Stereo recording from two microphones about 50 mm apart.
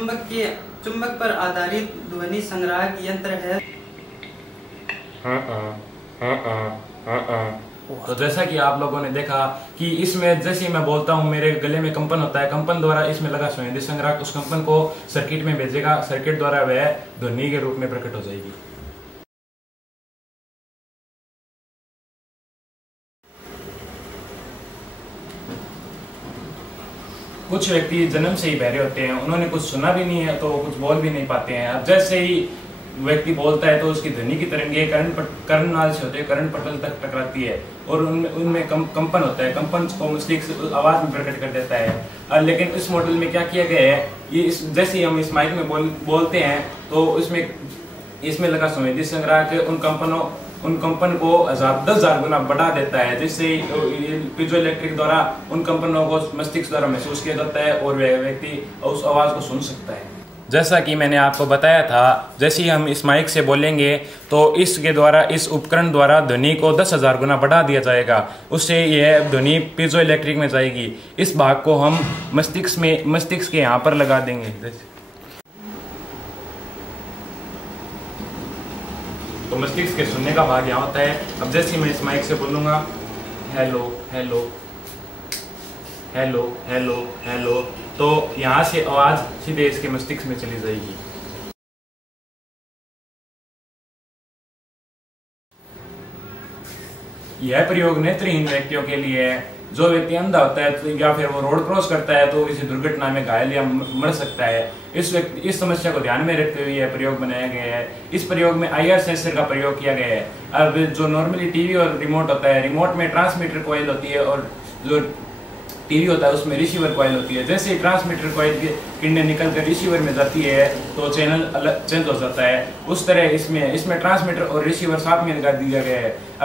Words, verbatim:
चुंबक के चुंबक पर आधारित ध्वनि संग्राहक यंत्र है। तो जैसा कि आप लोगों ने देखा कि इसमें जैसे मैं बोलता हूँ मेरे गले में कंपन होता है, कंपन द्वारा इसमें लगा संवेदी संग्राहक उस कंपन को सर्किट में भेजेगा, सर्किट द्वारा वह ध्वनि के रूप में प्रकट हो जाएगी। कुछ व्यक्ति जन्म से ही बहरे होते हैं, उन्होंने कुछ सुना भी नहीं है तो कुछ बोल भी नहीं पाते हैं। अब जैसे ही व्यक्ति बोलता है तो उसकी ध्वनि की तरंगें कर्ण कर्णनाल से होते हैं, कर्ण पटल तक टकराती है और उनमें उनमें कम, कंपन होता है, कंपन को मस्तिष्क आवाज में प्रकट कर देता है। और लेकिन इस मॉडल में क्या किया गया है, ये इस जैसे ही हम इस माइक में बोल बोलते हैं तो इसमें इसमें लगा संवेदी संग्राहक उन कंपनों उन कंपन को हजार दस हजार गुना बढ़ा देता है, जिससे पीजो इलेक्ट्रिक द्वारा उन कंपनों को मस्तिष्क द्वारा महसूस किया जाता है और वह व्यक्ति उस आवाज को सुन सकता है। जैसा कि मैंने आपको बताया था, जैसे ही हम इस माइक से बोलेंगे तो इसके द्वारा इस उपकरण द्वारा ध्वनि को दस हजार गुना बढ़ा दिया जाएगा, उससे यह ध्वनि पीजो इलेक्ट्रिक में जाएगी। इस भाग को हम मस्तिष्क में मस्तिष्क के यहाँ पर लगा देंगे। तो मस्तिष्क के सुनने का भाग यहाँ होता है। अब जैसे मैं इस माइक से बोलूँगा hello hello hello hello hello, तो यहाँ से आवाज़ सीधे इसके मस्तिष्क में चली जाएगी। यह प्रयोग नेत्रहीन व्यक्तियों के लिए है। जो व्यक्ति अंधा होता है तो या फिर वो रोड क्रॉस करता है तो किसी दुर्घटना में घायल या मर सकता है। इस व्यक्ति इस समस्या को ध्यान में रखते हुए यह प्रयोग बनाया गया है। इस प्रयोग में आई आर सेंसर का प्रयोग किया गया है। अब जो नॉर्मली टीवी और रिमोट होता है, रिमोट में ट्रांसमीटर कॉइल होती है और जो टीवी होता है उसमें रिसीवर कॉइल होती है। जैसे ही ट्रांसमीटर कॉइल की किरणें निकल कर रिसीवर में जाती है तो चैनल अलग चेंज हो जाता है। उस तरह इसमें इसमें ट्रांसमीटर और रिसीवर साथ में लगा दिया गया है।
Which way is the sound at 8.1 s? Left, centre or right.
Right.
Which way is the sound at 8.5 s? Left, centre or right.
Centre.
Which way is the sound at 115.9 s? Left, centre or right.
Centre.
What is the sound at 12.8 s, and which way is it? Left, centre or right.
Speech, centre.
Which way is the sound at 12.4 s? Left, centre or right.
Centre.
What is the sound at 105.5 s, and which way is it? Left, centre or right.
A man's voice, centre.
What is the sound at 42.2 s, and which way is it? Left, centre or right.
A man's voice, centre.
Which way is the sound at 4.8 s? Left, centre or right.
Centre.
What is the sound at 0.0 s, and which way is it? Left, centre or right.
Speech, centre.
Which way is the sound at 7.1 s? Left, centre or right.
Centre.